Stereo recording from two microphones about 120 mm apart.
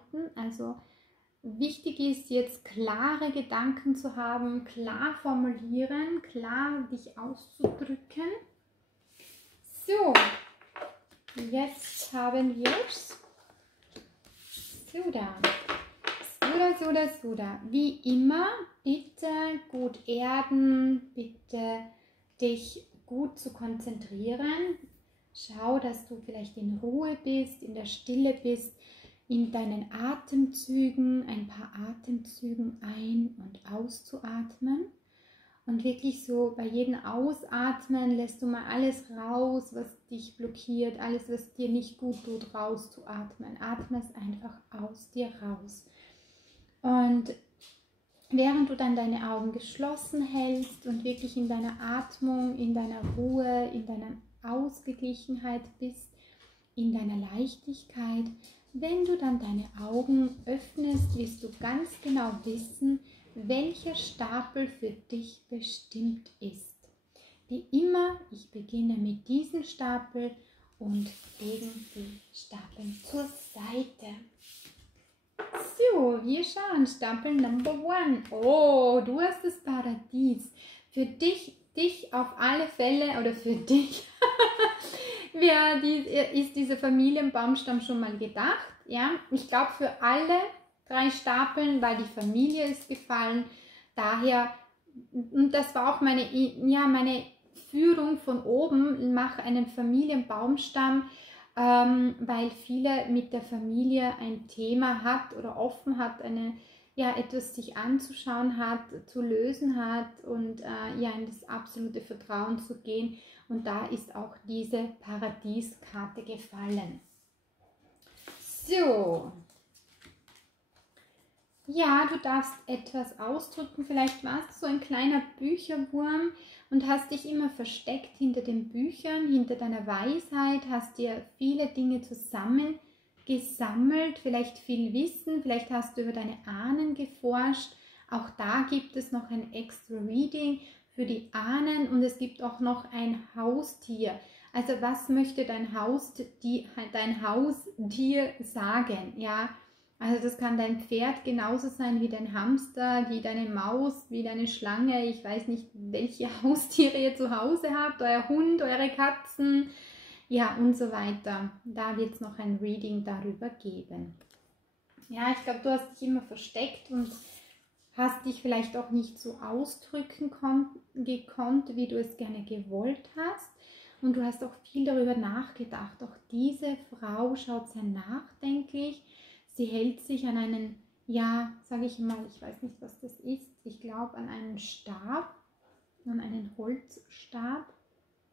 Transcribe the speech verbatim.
Also wichtig ist jetzt klare Gedanken zu haben, klar formulieren, klar dich auszudrücken. So, jetzt haben wir es. Suda. Suda, Suda, Suda. Wie immer, bitte gut erden, bitte dich gut zu konzentrieren. Schau, dass du vielleicht in Ruhe bist, in der Stille bist, in deinen Atemzügen, ein paar Atemzügen ein- und auszuatmen. Und wirklich so bei jedem Ausatmen lässt du mal alles raus, was dich blockiert, alles, was dir nicht gut tut, rauszuatmen. Atme es einfach aus dir raus. Und während du dann deine Augen geschlossen hältst und wirklich in deiner Atmung, in deiner Ruhe, in deiner Ausgeglichenheit bist, in deiner Leichtigkeit, wenn du dann deine Augen öffnest, wirst du ganz genau wissen, welcher Stapel für dich bestimmt ist. Wie immer, ich beginne mit diesem Stapel und legen die Stapel zur Seite. So, wir schauen, Stapel Number One. Oh, du hast das Paradies. Für dich, dich auf alle Fälle, oder für dich, wer die, ist dieser Familienbaumstamm schon mal gedacht? Ja, ich glaube, für alle drei Stapeln, weil die Familie ist gefallen. Daher, und das war auch meine, ja, meine Führung von oben, mache einen Familienbaumstamm, ähm, weil viele mit der Familie ein Thema hat oder offen hat, eine, ja, etwas sich anzuschauen hat, zu lösen hat und äh, ja, in das absolute Vertrauen zu gehen. Und da ist auch diese Paradieskarte gefallen. So. Ja, du darfst etwas ausdrücken. Vielleicht warst du so ein kleiner Bücherwurm und hast dich immer versteckt hinter den Büchern, hinter deiner Weisheit, hast dir viele Dinge zusammengesammelt, vielleicht viel Wissen, vielleicht hast du über deine Ahnen geforscht. Auch da gibt es noch ein Extra Reading für die Ahnen und es gibt auch noch ein Haustier. Also was möchte dein Haustier, dein Haustier sagen? Ja, also das kann dein Pferd genauso sein wie dein Hamster, wie deine Maus, wie deine Schlange. Ich weiß nicht, welche Haustiere ihr zu Hause habt, euer Hund, eure Katzen, ja und so weiter. Da wird es noch ein Reading darüber geben. Ja, ich glaube, du hast dich immer versteckt und hast dich vielleicht auch nicht so ausdrücken gekonnt, wie du es gerne gewollt hast. Und du hast auch viel darüber nachgedacht. Auch diese Frau schaut sehr nachdenklich. Sie hält sich an einen, ja, sage ich mal, ich weiß nicht, was das ist. Ich glaube an einen Stab, an einen Holzstab.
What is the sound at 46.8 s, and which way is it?
Speech, 35° right (ahead or behind).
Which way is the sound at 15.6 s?
20° right (ahead or behind).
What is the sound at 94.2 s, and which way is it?
A woman's voice, 35° right (ahead or behind).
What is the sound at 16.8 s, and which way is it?
A woman's voice, 45° right (ahead or behind).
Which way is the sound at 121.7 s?
40° right (ahead or behind).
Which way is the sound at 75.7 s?
35° right (ahead or behind).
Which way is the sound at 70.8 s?
40° right (ahead or behind).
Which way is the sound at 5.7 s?
20° right (ahead or behind).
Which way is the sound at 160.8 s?
30° right (ahead or behind).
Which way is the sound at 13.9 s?
15° right (ahead or behind).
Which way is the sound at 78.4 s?
35° right (ahead or behind).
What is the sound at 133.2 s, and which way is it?
Speech, 35° right (ahead or behind).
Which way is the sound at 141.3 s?
30° right (ahead or behind).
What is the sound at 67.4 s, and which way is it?
A woman's voice, 35° right (ahead or behind).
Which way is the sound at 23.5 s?
30° right (ahead or behind).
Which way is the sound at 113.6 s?
35° right (ahead or behind).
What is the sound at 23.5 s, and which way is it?
A woman's voice, 30° right (ahead or behind).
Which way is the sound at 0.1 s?
40° right (ahead or behind).